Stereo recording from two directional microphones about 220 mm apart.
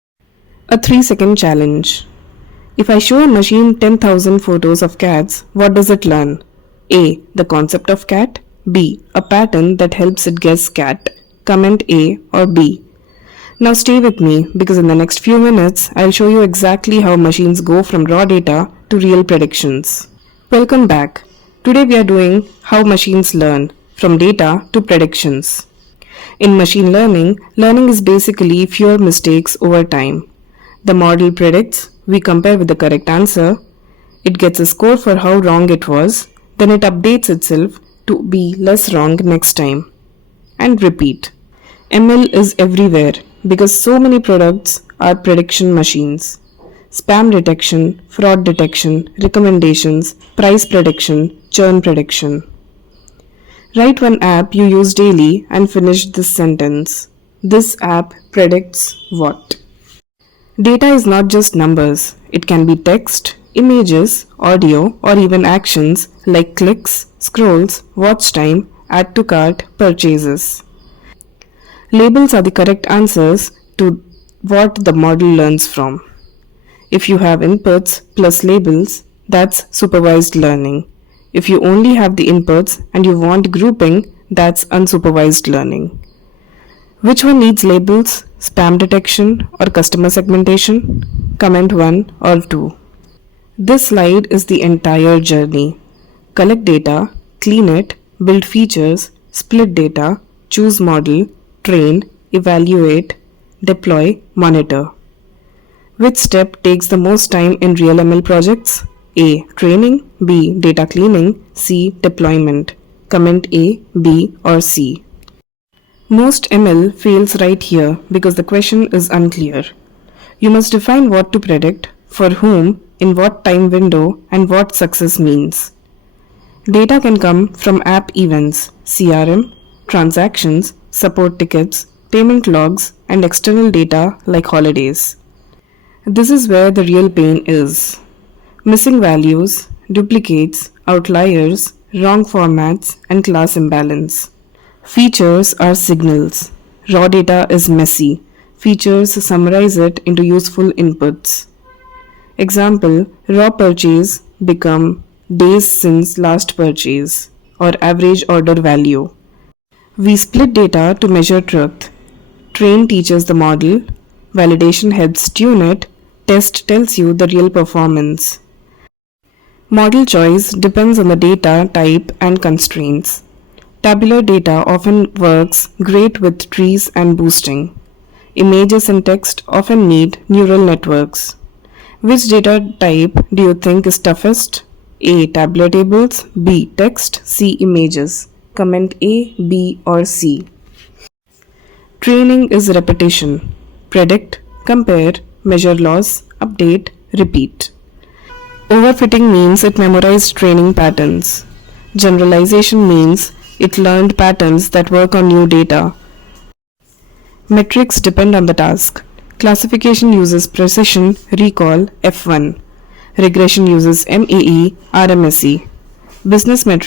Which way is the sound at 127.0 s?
40° left (ahead or behind).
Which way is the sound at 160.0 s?
40° left (ahead or behind).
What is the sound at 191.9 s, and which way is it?
A woman's voice, 35° left (ahead or behind).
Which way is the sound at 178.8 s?
40° left (ahead or behind).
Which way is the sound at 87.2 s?
40° left (ahead or behind).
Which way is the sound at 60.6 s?
40° left (ahead or behind).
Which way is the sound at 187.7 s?
15° left (ahead or behind).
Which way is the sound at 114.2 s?
35° left (ahead or behind).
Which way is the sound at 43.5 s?
35° left (ahead or behind).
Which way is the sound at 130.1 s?
40° left (ahead or behind).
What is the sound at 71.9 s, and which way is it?
Speech, 40° left (ahead or behind).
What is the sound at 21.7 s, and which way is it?
A woman's voice, 40° left (ahead or behind).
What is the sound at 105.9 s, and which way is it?
A woman's voice, 35° left (ahead or behind).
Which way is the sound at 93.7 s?
40° left (ahead or behind).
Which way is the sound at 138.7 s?
35° left (ahead or behind).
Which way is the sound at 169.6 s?
40° left (ahead or behind).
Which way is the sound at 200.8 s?
40° left (ahead or behind).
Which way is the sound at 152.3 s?
40° left (ahead or behind).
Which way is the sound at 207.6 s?
40° left (ahead or behind).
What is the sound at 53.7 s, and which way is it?
A woman's voice, 30° left (ahead or behind).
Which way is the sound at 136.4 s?
40° left (ahead or behind).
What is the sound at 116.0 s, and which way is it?
Speech, 35° left (ahead or behind).